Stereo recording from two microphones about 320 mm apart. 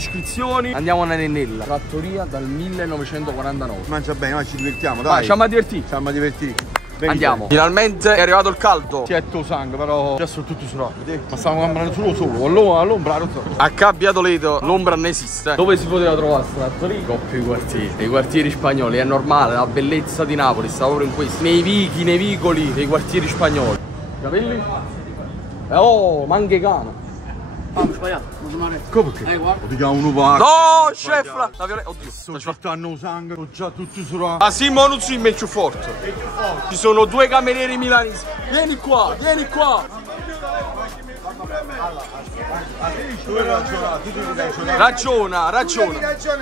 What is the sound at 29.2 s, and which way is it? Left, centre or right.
Speech, centre.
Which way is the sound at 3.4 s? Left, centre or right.
Centre.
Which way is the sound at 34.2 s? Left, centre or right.
Centre.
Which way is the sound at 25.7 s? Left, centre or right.
Centre.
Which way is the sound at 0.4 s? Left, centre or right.
Centre.